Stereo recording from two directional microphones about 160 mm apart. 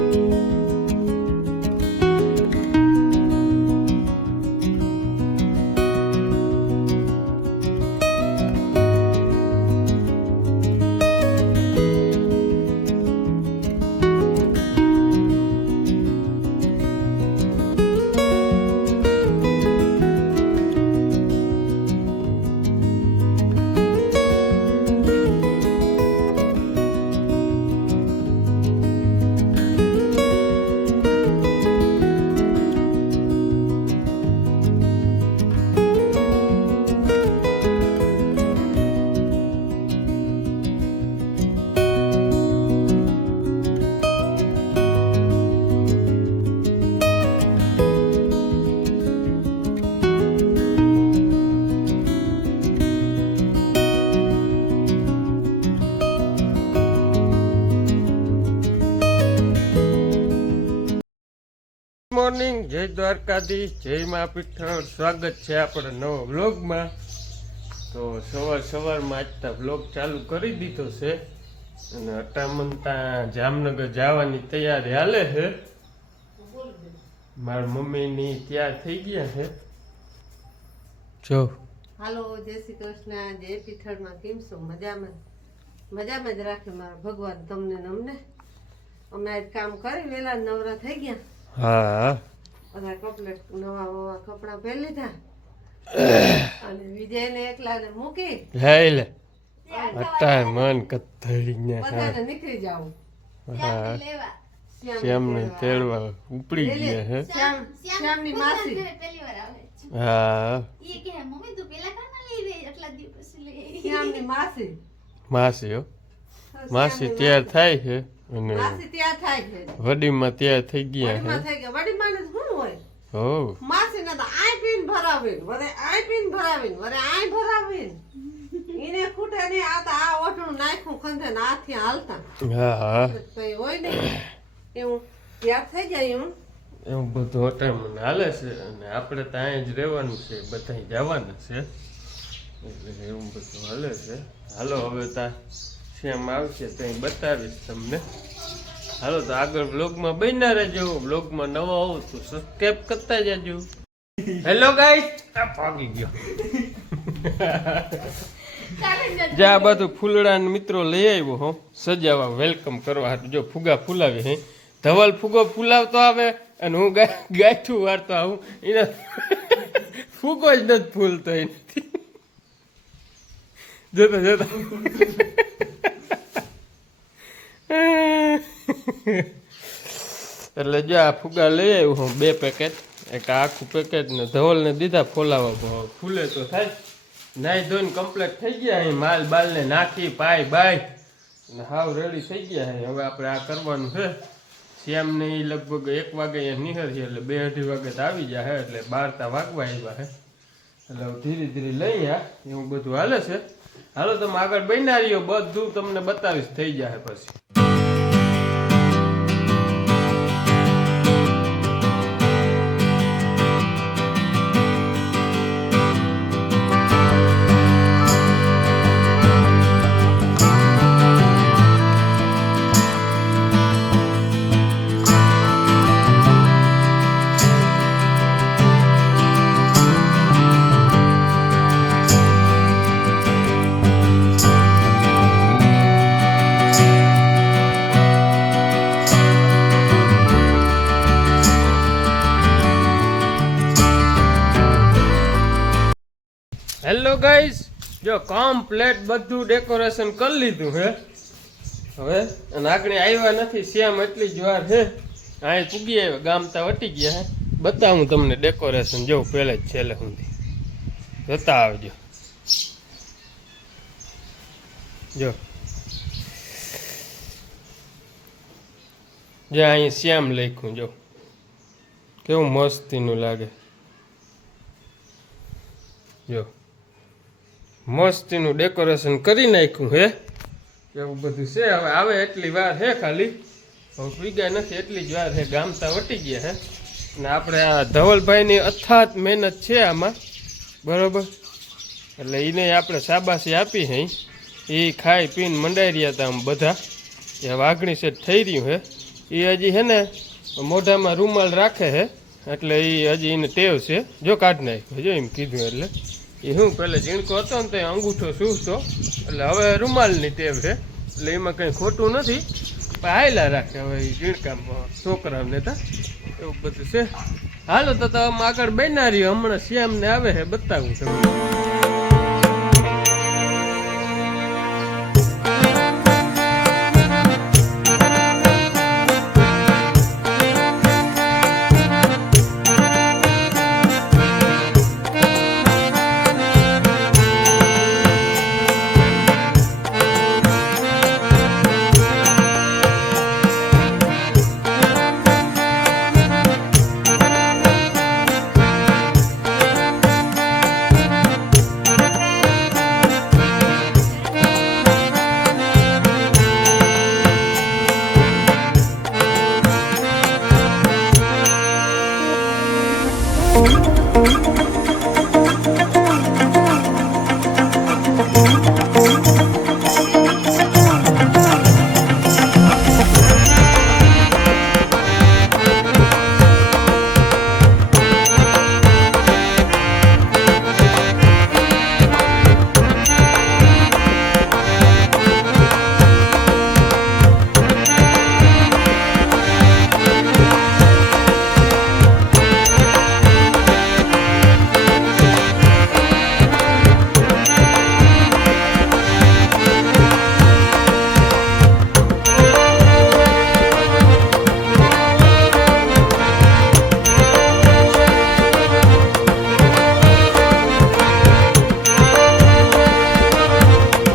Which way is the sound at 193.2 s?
10° right (ahead or behind).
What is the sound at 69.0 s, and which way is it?
A woman's voice, 5° right (ahead or behind).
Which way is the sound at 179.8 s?
5° right (ahead or behind).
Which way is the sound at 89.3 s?
Centre (ahead or behind).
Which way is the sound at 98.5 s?
Centre (ahead or behind).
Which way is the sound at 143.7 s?
10° right (ahead or behind).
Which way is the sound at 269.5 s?
10° left (ahead or behind).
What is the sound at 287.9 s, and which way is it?
A man's voice, 15° left (ahead or behind).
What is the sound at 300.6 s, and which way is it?
Speech, 30° left (ahead or behind).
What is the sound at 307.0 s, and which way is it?
A man's voice, centre (ahead or behind).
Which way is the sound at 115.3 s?
10° left (ahead or behind).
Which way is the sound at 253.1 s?
15° right (ahead or behind).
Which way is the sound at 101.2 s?
20° left (ahead or behind).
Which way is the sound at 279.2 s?
30° left (ahead or behind).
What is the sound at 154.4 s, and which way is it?
Speech, 15° right (ahead or behind).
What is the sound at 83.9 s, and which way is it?
Speech, 10° right (ahead or behind).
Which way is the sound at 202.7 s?
15° right (ahead or behind).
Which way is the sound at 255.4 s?
10° right (ahead or behind).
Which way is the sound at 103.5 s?
5° left (ahead or behind).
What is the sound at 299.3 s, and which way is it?
Speech, 10° left (ahead or behind).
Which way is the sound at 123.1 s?
10° left (ahead or behind).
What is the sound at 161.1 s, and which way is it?
A man's voice, centre (ahead or behind).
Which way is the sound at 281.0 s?
20° right (ahead or behind).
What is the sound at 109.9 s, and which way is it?
Speech, 10° left (ahead or behind).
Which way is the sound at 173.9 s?
15° left (ahead or behind).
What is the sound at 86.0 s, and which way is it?
A woman's voice, 5° right (ahead or behind).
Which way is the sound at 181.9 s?
20° left (ahead or behind).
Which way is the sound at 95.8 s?
5° left (ahead or behind).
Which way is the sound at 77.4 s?
15° right (ahead or behind).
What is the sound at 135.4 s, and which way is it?
A woman's voice, 15° right (ahead or behind).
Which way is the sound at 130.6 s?
10° left (ahead or behind).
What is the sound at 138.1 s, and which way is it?
A man's voice, centre (ahead or behind).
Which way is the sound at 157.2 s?
15° right (ahead or behind).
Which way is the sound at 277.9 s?
10° left (ahead or behind).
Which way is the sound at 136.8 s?
15° left (ahead or behind).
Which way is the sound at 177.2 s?
10° left (ahead or behind).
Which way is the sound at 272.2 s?
10° left (ahead or behind).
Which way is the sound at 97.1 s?
10° left (ahead or behind).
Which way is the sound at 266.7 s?
5° left (ahead or behind).